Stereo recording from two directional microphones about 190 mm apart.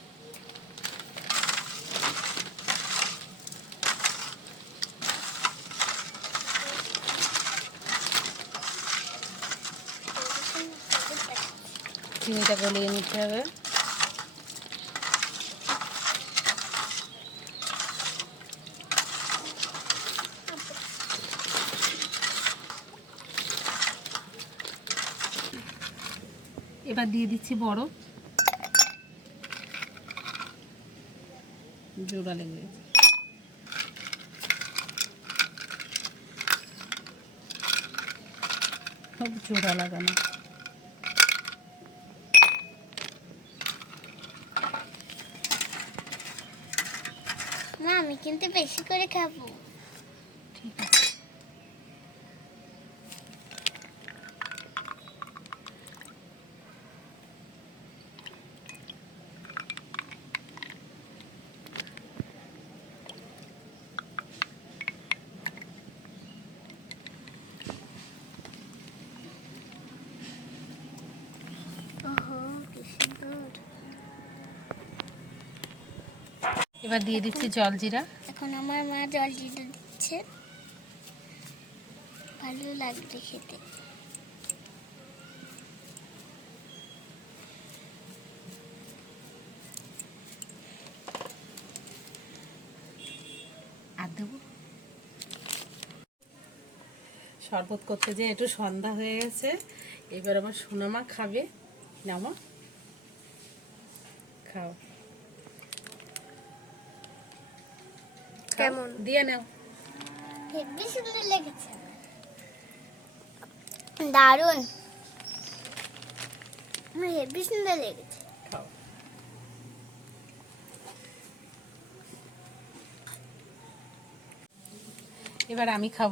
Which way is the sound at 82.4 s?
45° left (ahead or behind).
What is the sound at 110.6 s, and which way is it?
A child's voice, 15° right (ahead or behind).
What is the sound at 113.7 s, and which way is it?
A child's voice, centre (ahead or behind).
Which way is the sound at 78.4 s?
50° left (ahead or behind).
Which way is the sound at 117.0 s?
5° right (ahead or behind).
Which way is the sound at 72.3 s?
45° left (ahead or behind).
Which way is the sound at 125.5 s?
5° right (ahead or behind).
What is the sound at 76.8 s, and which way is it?
Speech, centre (ahead or behind).